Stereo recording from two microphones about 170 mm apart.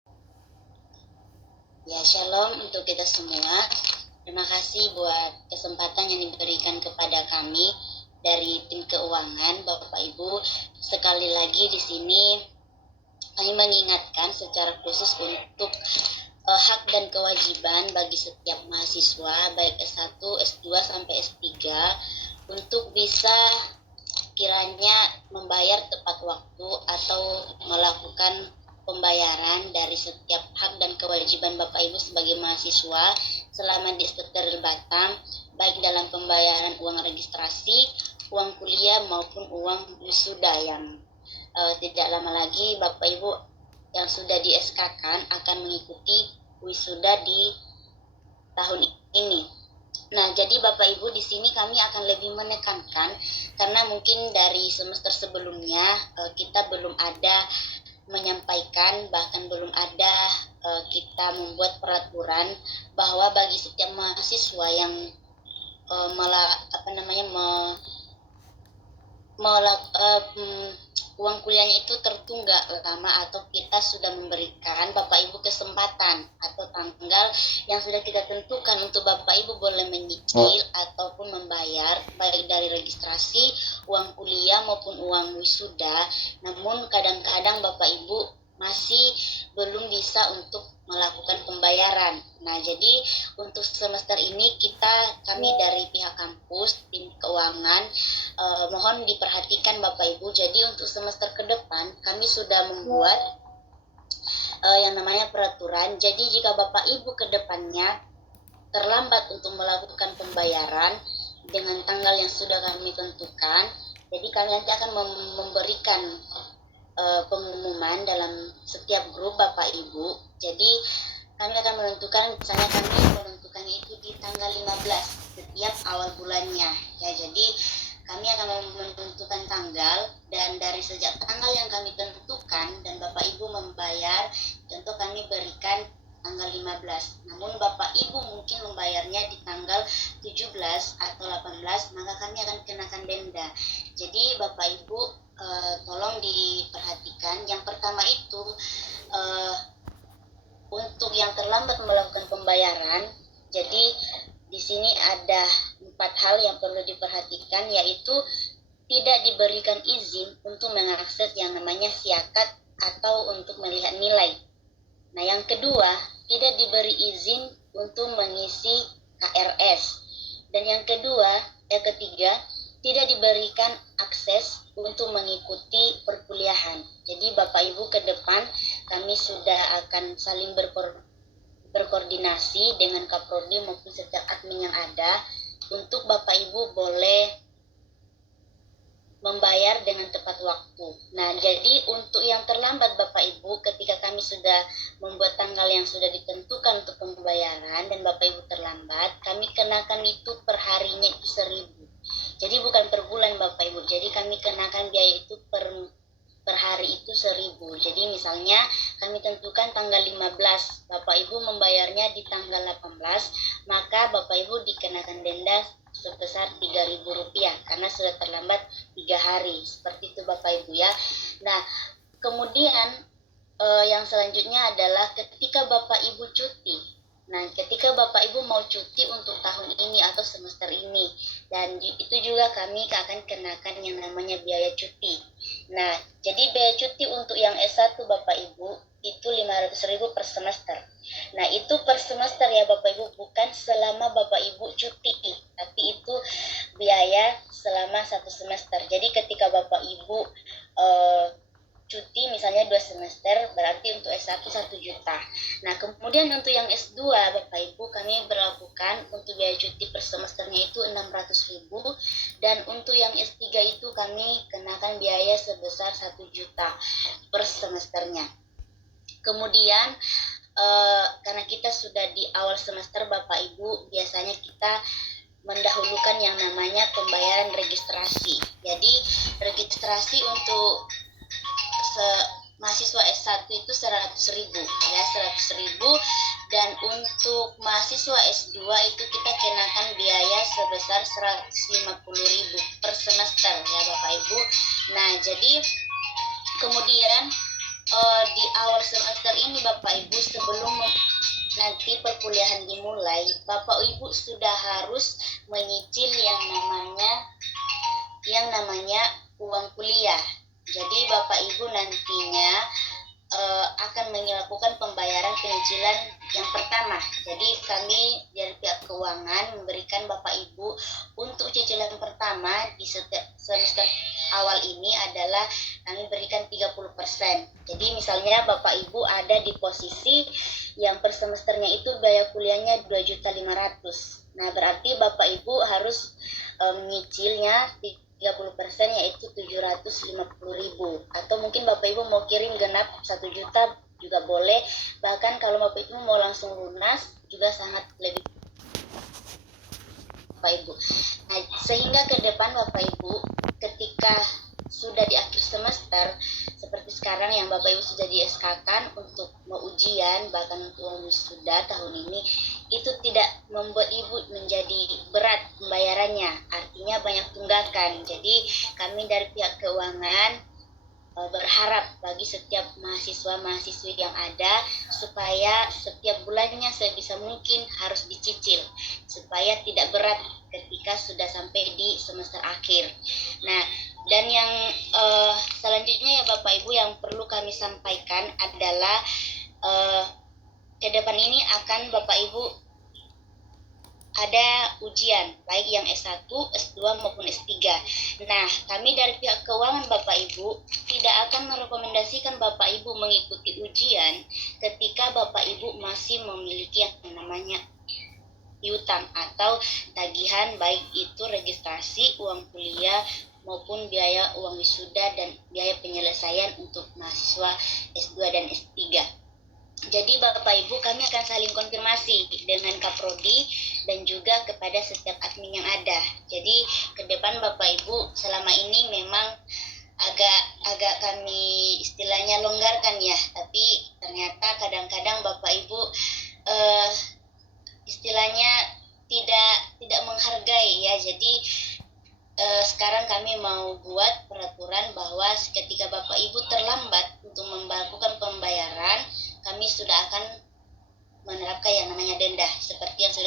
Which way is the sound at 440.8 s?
10° right (ahead or behind).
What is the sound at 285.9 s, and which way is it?
Speech, 30° left (ahead or behind).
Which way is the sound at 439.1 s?
5° right (ahead or behind).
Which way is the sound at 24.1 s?
25° left (ahead or behind).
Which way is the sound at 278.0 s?
Centre (ahead or behind).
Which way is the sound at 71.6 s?
30° left (ahead or behind).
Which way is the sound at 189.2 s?
30° left (ahead or behind).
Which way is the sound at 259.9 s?
35° left (ahead or behind).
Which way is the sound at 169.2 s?
30° left (ahead or behind).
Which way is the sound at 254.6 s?
Centre (ahead or behind).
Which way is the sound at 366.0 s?
5° left (ahead or behind).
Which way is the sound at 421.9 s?
5° left (ahead or behind).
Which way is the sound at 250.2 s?
5° left (ahead or behind).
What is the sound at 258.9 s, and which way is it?
Bird, 5° left (ahead or behind).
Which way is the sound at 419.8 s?
40° left (ahead or behind).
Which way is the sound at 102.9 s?
25° left (ahead or behind).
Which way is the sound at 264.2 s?
40° left (ahead or behind).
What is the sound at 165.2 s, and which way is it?
Telephone, 30° left (ahead or behind).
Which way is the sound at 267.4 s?
35° left (ahead or behind).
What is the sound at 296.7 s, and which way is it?
Speech, 5° left (ahead or behind).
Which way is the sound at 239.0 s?
Centre (ahead or behind).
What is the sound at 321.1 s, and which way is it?
A woman's voice, centre (ahead or behind).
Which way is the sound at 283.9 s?
30° left (ahead or behind).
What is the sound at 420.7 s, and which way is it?
A woman's voice, 5° left (ahead or behind).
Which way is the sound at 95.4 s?
25° left (ahead or behind).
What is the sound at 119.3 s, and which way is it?
Speech, 25° left (ahead or behind).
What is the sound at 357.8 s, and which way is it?
A woman's voice, 40° left (ahead or behind).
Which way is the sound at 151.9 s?
25° left (ahead or behind).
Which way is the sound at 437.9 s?
Centre (ahead or behind).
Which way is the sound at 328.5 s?
35° left (ahead or behind).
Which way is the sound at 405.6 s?
Centre (ahead or behind).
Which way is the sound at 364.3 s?
10° left (ahead or behind).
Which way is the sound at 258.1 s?
40° left (ahead or behind).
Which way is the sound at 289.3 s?
5° left (ahead or behind).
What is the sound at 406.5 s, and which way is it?
A woman's voice, centre (ahead or behind).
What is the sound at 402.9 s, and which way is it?
A woman's voice, 5° left (ahead or behind).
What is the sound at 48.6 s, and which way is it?
A woman's voice, 25° left (ahead or behind).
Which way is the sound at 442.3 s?
10° right (ahead or behind).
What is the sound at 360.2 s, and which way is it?
A woman's voice, 40° left (ahead or behind).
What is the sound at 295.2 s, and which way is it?
Music, 5° left (ahead or behind).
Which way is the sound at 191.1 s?
30° left (ahead or behind).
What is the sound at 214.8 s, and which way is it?
A woman's voice, 30° left (ahead or behind).